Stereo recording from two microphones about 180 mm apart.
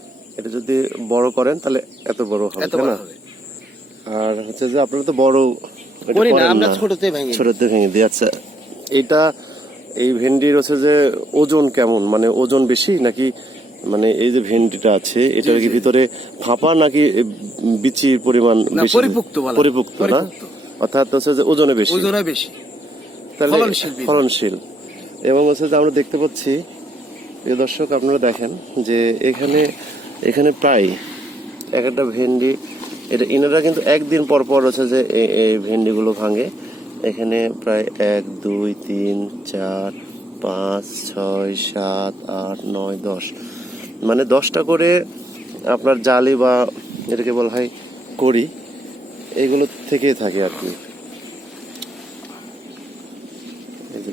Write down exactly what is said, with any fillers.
এটা যদি বড় করেন তাহলে এত বড় হবে না। আর হচ্ছে যে আপনারা তো বড় আমরা ছোটতে ভেঙে ছোটতে ভেঙে দিই। আচ্ছা, এটা এই ভেন্ডির হচ্ছে যে ওজন কেমন, মানে ওজন বেশি নাকি, মানে এই যে ভেন্ডিটা আছে এটার কি ভিতরে ফাঁপা নাকি বিচির পরিমাণ বেশি? পরিপুক্ত পরিপুক্ত না, অর্থাৎ হচ্ছে যে ওজনে বেশি, ওজনে বেশি, তাহলে ফলনশীল। এবং হচ্ছে যে আমরা দেখতে পাচ্ছি এই দর্শক আপনারা দেখেন যে এখানে এখানে প্রায় এক একটা ভেন্ডি, এটা ইনারা কিন্তু একদিন পর পর হচ্ছে যে এই ভেন্ডিগুলো ভাঙে। এখানে প্রায় এক দুই তিন চার পাঁচ ছয় সাত আট নয় দশ, মানে দশটা করে আপনার জালি বা এটাকে বলা হয় কড়ি, এগুলো থেকে থাকে আর কি।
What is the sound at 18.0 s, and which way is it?
Speech, 30° right (ahead or behind).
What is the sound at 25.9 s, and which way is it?
Speech, 30° right (ahead or behind).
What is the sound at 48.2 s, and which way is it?
Speech, 35° right (ahead or behind).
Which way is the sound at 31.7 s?
20° right (ahead or behind).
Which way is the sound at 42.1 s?
15° right (ahead or behind).